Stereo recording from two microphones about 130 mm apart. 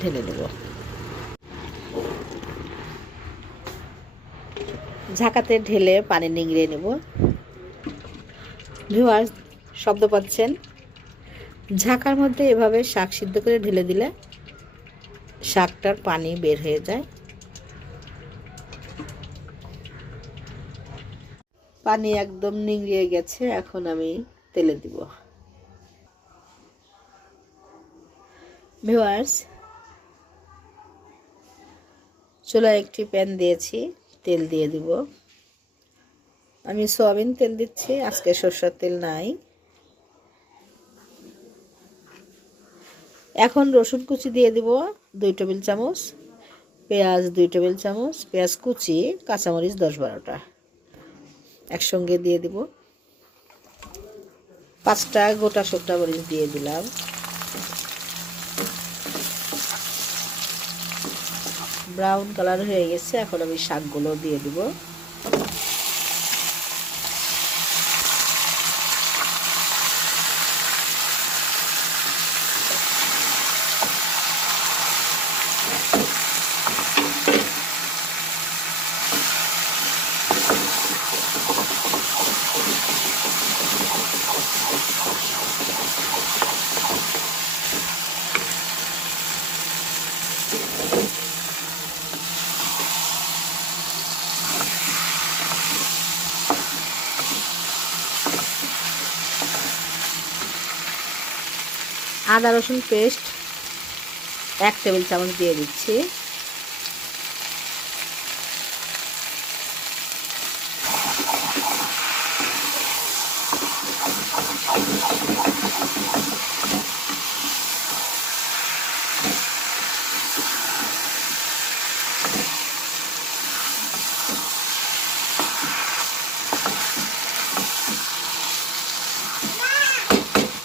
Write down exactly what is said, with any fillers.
ঢেলে দেব। ঝাঁকাতে ঢেলে পানি নিংড়িয়ে নেব। ভিউয়ার্স, শব্দ পাচ্ছেন? ঝাঁকার মধ্যে এভাবে শাক সিদ্ধ করে ঢেলে দিলে শাকটার পানি বের হয়ে যায়। পানি একদম নিংড়িয়ে গেছে, এখন আমি তেলে দিব। ভিউয়ার্স, চুলায় একটি প্যান দিয়েছি, তেল দিয়ে দিব। আমি সয়াবিন তেল দিচ্ছি, আজকে সরষের তেল নাই। এখন রসুন কুচি দিয়ে দিব দুই টেবিল চামচ, পেঁয়াজ দুই টেবিল চামচ, পেঁয়াজ কুচি, কাঁচামরিচ দশ বারোটা একসঙ্গে দিয়ে দিব। পাঁচটা গোটা শুকনা মরিচ দিয়ে দিলাম। ব্রাউন কালার হয়ে গেছে, এখন আমি শাকগুলো দিয়ে দিব। আদা রসুন পেস্ট এক টেবিল চামচ দিয়ে দিচ্ছি।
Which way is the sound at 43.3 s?
5° right (ahead or behind).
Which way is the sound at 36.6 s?
20° right (ahead or behind).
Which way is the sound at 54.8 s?
Centre (ahead or behind).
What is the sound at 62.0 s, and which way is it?
Speech, 5° left (ahead or behind).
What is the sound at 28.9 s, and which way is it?
Speech, 10° right (ahead or behind).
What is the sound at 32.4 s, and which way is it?
Speech, 5° right (ahead or behind).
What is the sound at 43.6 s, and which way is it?
Speech, 10° right (ahead or behind).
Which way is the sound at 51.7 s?
15° right (ahead or behind).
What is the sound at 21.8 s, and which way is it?
Speech, 10° right (ahead or behind).